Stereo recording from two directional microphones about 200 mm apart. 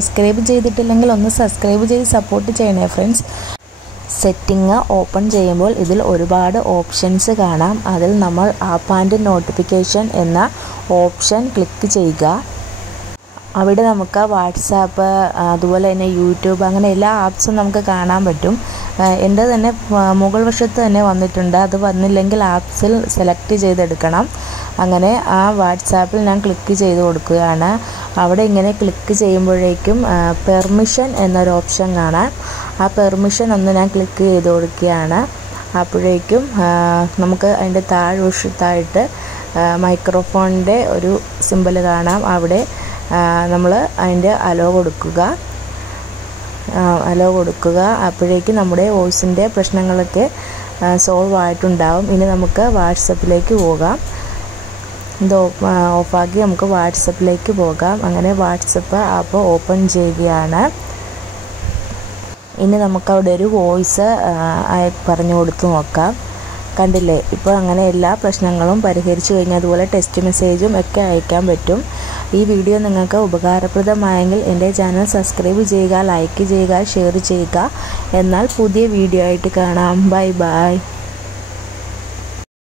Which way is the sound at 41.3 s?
15° right (ahead or behind).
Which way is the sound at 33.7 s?
15° right (ahead or behind).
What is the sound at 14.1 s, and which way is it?
Speech, 20° right (ahead or behind).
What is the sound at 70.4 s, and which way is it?
Speech, 20° right (ahead or behind).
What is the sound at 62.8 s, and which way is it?
Speech, 15° right (ahead or behind).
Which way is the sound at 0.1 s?
20° right (ahead or behind).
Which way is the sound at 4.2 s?
20° right (ahead or behind).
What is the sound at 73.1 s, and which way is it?
Speech, 20° right (ahead or behind).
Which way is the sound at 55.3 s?
15° right (ahead or behind).